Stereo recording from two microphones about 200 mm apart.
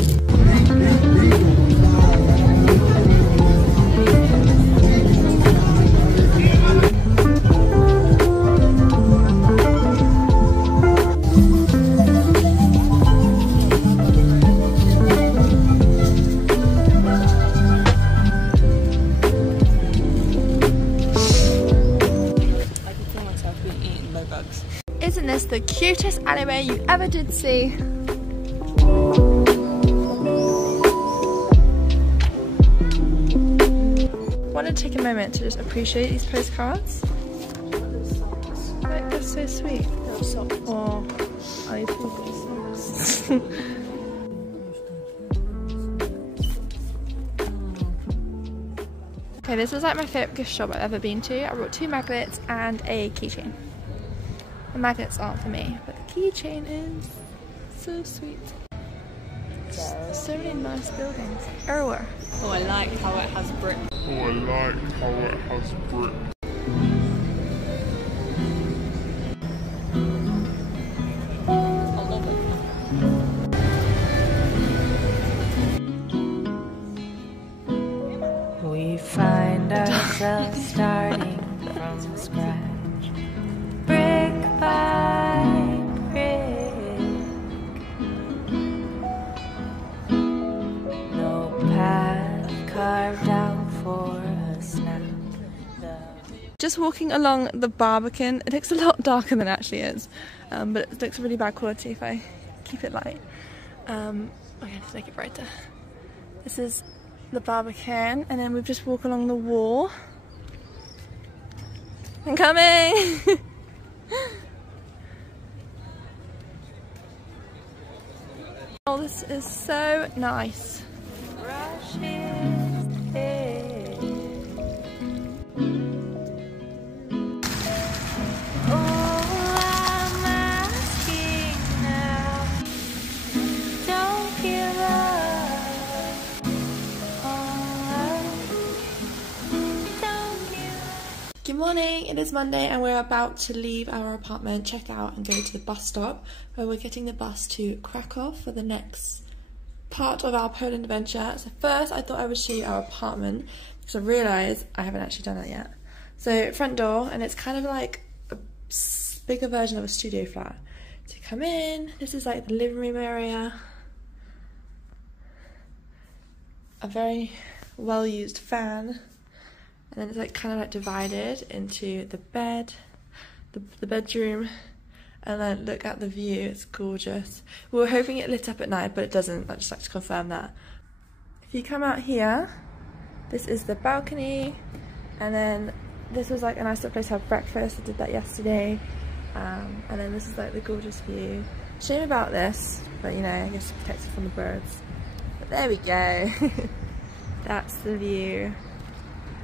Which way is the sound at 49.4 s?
5° right (ahead or behind).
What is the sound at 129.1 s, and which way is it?
Music, centre (ahead or behind).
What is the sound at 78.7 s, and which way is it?
Music, centre (ahead or behind).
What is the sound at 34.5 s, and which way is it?
Speech, 5° right (ahead or behind).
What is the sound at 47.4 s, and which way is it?
Music, centre (ahead or behind).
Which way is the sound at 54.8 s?
5° right (ahead or behind).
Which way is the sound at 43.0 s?
10° right (ahead or behind).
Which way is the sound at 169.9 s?
5° right (ahead or behind).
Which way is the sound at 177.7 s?
5° right (ahead or behind).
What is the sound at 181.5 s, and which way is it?
A woman's voice, 10° left (ahead or behind).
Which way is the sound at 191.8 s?
20° right (ahead or behind).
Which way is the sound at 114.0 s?
20° right (ahead or behind).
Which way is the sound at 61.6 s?
5° right (ahead or behind).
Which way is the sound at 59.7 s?
Centre (ahead or behind).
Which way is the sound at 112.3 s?
5° right (ahead or behind).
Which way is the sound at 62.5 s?
30° right (ahead or behind).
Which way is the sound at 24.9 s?
5° right (ahead or behind).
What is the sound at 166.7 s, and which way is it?
A woman's voice, centre (ahead or behind).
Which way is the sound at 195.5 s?
20° right (ahead or behind).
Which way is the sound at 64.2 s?
50° right (ahead or behind).